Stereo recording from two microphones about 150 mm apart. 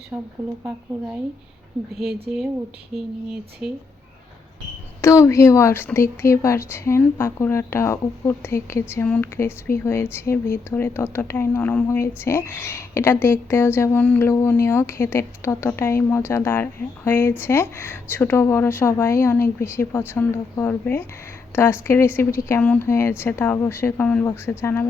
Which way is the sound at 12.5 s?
15° left (ahead or behind).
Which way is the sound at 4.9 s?
15° left (ahead or behind).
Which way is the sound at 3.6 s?
5° right (ahead or behind).